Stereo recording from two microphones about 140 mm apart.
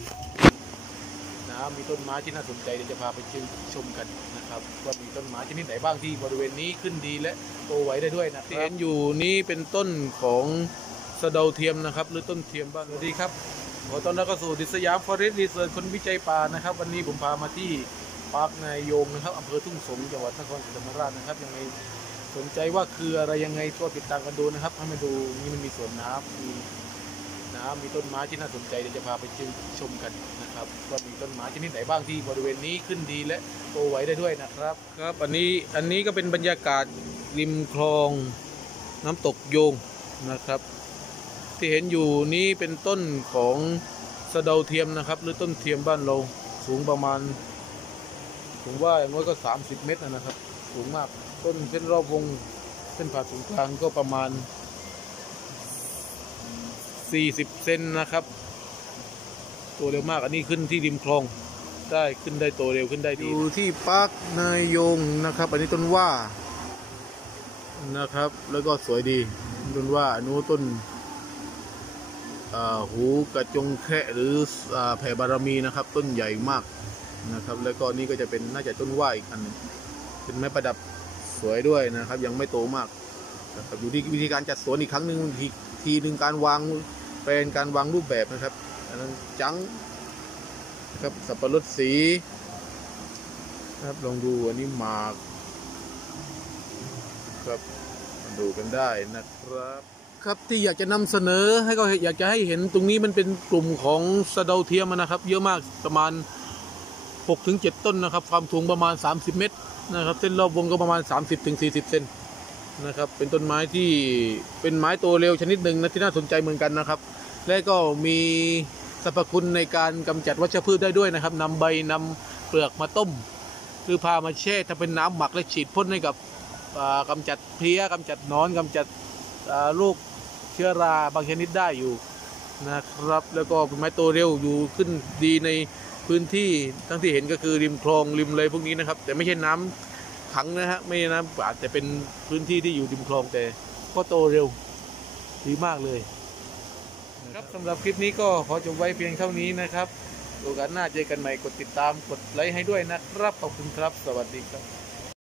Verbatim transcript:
นะมีต้นไม้ที่น่าสนใจเดี๋ยวจะพาไปชมกันนะครับว่ามีต้นไม้ชนิดไหนบ้างที่บริเวณนี้ขึ้นดีและโตไวได้ด้วยนะที่เห็นอยู่นี้เป็นต้นของสะเดาเทียมนะครับหรือต้นเทียมบ้างสวัสดีครับขอต้อนรับเข้าสู่ดิสยามฟอเรสต์รีเสิร์ชคนวิจัยป่านะครับวันนี้ผมพามาที่ปาร์คนายงนะครับอำเภอทุ่งสงจังหวัดนครศรีธรรมราชนะครับยังไงสนใจว่าคืออะไรยังไงก็ติดตามกันดูนะครับให้มาดูนี่มันมีสวนน้ำมีน้ำมีต้นไม้ที่น่าสนใจเดี๋ยวจะพาไปชมกันนะครับว่ามีต้นไม้ชนิดไหนบ้างที่บริเวณนี้ขึ้นดีและโตไวได้ด้วยนะครับครับอันนี้อันนี้ก็เป็นบรรยากาศริมคลองน้ำตกโยงนะครับที่เห็นอยู่นี้เป็นต้นของสะเดาเทียมนะครับหรือต้นเทียมบ้านเราสูงประมาณผมว่าอย่างน้อยก็สามสิบเมตรนะครับสูงมากต้นเส้นรอบวงเส้นผ่าศูนย์กลางก็ประมาณสี่สิบเซนนะครับตัวเร็วมากอันนี้ขึ้นที่ริมคลองได้ขึ้นได้โตเร็วขึ้นได้ดีอยู่ที่ปาร์คนายงนะครับอันนี้ต้นว่านะครับแล้วก็สวยดีต้นว่าอนุต้นหูกระจงแคะหรือแผ่บารมีนะครับต้นใหญ่มากนะครับแล้วก็นี่ก็จะเป็นน่าจะต้นว่าอีกอันนึงเป็นไม้ประดับสวยด้วยนะครับยังไม่โตมากนะครับอยู่ที่วิธีการจัดสวนอีกครั้งหนึ่งทีทีหนึ่งการวางเป็นการวางรูปแบบนะครับอันนั้นจังนะครับสับปะรดสีครับลองดูอันนี้หมากครับดูกันได้นะครับครับที่อยากจะนำเสนอให้ก็อยากจะให้เห็นตรงนี้มันเป็นกลุ่มของสะเดาเทียมนะครับเยอะมากประมาณ หกถึงเจ็ด ต้นนะครับความสูงประมาณสามสิบเมตรนะครับเส้นรอบวงก็ประมาณ สามสิบถึงสี่สิบ เซนนะครับเป็นต้นไม้ที่เป็นไม้โตเร็วชนิดหนึ่งนะที่น่าสนใจเหมือนกันนะครับและก็มีสรรพคุณในการกำจัดวัชพืชได้ด้วยนะครับนำใบนำเปลือกมาต้มหรือพามาแช่ถ้าเป็นน้ำหมักและฉีดพ่นให้กับกำจัดเพลี้ยกำจัดหนอนกำจัดโรคเชื้อราบางชนิดได้อยู่นะครับแล้วก็เป็นไม้โตเร็วอยู่ขึ้นดีในพื้นที่ทั้งที่เห็นก็คือริมคลองริมเลยพวกนี้นะครับแต่ไม่ใช่น้ำขังนะฮะไม่ใช่น้ำป่าแต่เป็นพื้นที่ที่อยู่ริมคลองแต่ก็โตเร็วดีมากเลยครับสำหรับคลิปนี้ก็ขอจบไว้เพียงเท่านี้นะครับโอกาสหน้าเจอกันใหม่กดติดตามกดไลค์ให้ด้วยนะครับขอบคุณครับสวัสดีครับ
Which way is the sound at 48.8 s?
30° left (ahead or behind).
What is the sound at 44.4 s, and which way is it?
Speech, centre (ahead or behind).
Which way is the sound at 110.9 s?
15° left (ahead or behind).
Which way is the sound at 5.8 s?
5° left (ahead or behind).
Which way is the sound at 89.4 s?
15° left (ahead or behind).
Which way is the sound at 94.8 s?
15° left (ahead or behind).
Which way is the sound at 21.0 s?
10° right (ahead or behind).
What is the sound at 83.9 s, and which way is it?
Speech, 15° left (ahead or behind).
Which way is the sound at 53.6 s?
10° left (ahead or behind).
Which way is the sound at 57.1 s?
5° left (ahead or behind).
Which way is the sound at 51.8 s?
30° left (ahead or behind).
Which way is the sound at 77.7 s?
10° left (ahead or behind).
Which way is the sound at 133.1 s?
10° right (ahead or behind).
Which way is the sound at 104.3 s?
10° left (ahead or behind).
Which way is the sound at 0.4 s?
Centre (ahead or behind).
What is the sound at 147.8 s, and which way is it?
Speech, centre (ahead or behind).